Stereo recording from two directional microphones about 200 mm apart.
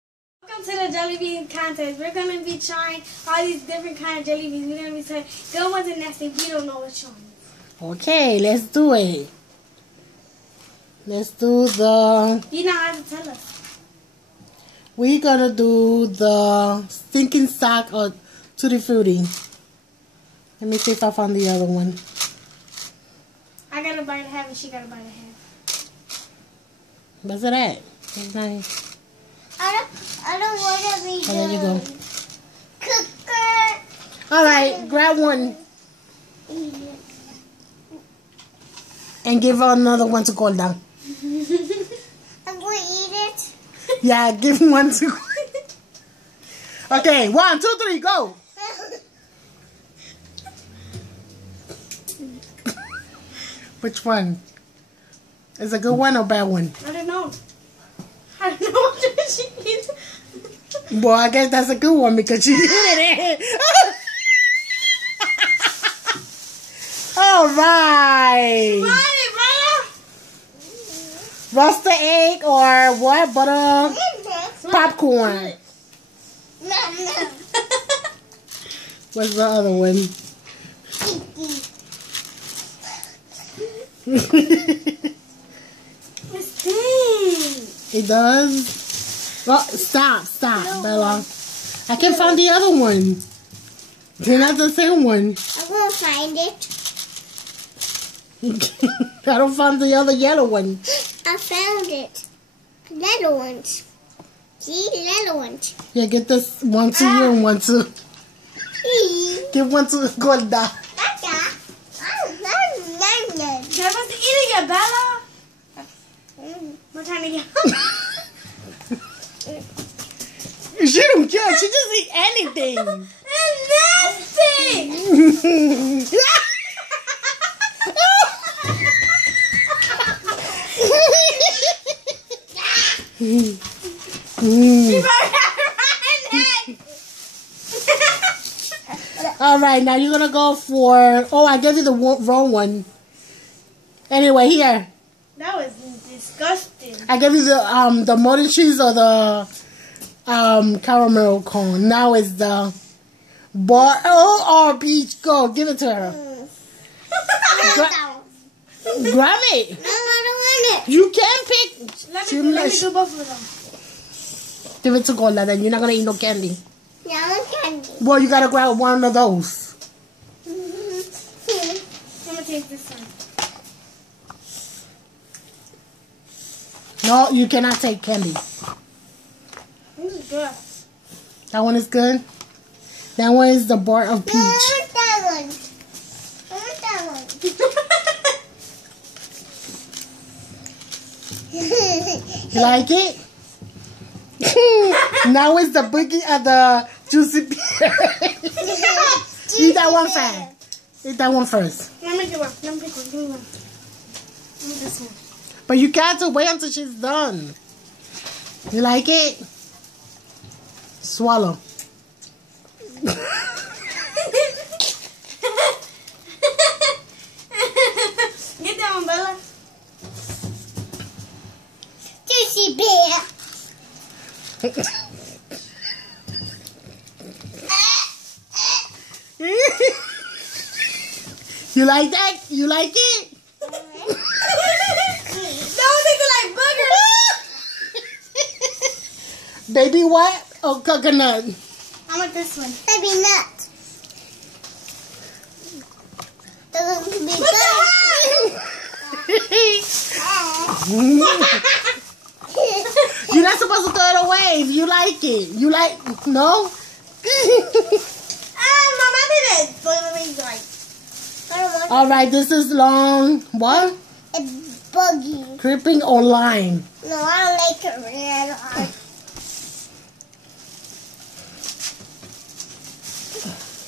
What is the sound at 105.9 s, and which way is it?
A child's voice, 25° left (ahead or behind).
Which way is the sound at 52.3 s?
15° left (ahead or behind).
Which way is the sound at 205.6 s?
10° left (ahead or behind).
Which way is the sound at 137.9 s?
10° right (ahead or behind).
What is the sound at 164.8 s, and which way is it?
Speech, 20° left (ahead or behind).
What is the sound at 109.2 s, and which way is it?
Speech, 20° left (ahead or behind).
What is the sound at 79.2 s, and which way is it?
Speech, 30° left (ahead or behind).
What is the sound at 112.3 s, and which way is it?
Babbling, 10° left (ahead or behind).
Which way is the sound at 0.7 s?
5° right (ahead or behind).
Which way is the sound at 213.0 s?
15° left (ahead or behind).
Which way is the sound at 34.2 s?
20° left (ahead or behind).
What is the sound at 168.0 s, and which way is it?
Speech, 15° left (ahead or behind).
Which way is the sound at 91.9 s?
25° left (ahead or behind).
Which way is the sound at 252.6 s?
10° left (ahead or behind).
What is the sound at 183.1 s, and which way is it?
A child's voice, 25° left (ahead or behind).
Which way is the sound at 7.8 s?
10° left (ahead or behind).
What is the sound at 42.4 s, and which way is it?
Babbling, 10° left (ahead or behind).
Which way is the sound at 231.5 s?
20° left (ahead or behind).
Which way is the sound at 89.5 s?
25° left (ahead or behind).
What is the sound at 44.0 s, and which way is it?
Speech, 15° left (ahead or behind).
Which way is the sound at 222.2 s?
30° left (ahead or behind).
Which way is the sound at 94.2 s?
30° left (ahead or behind).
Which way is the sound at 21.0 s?
30° left (ahead or behind).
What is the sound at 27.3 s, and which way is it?
Speech, 25° left (ahead or behind).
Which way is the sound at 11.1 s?
25° left (ahead or behind).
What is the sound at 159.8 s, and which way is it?
Babbling, 40° left (ahead or behind).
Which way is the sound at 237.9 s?
35° left (ahead or behind).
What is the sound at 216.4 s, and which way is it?
Laughter, 10° right (ahead or behind).